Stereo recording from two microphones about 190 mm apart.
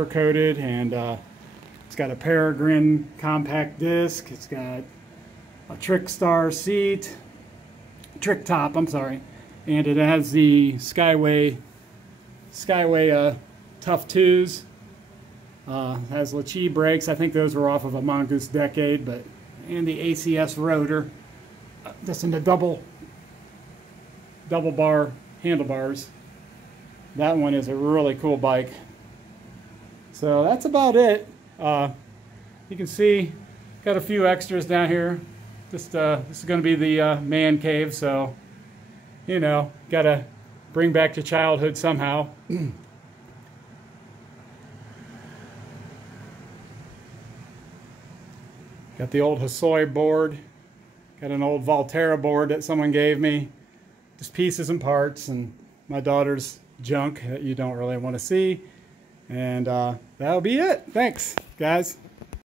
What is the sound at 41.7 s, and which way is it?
Speech, 10° right (ahead or behind).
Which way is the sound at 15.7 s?
25° right (ahead or behind).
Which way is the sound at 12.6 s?
30° right (ahead or behind).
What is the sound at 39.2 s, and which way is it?
Speech, 5° right (ahead or behind).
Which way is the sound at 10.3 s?
25° right (ahead or behind).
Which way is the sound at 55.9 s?
5° right (ahead or behind).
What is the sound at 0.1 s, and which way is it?
Mantra, 15° right (ahead or behind).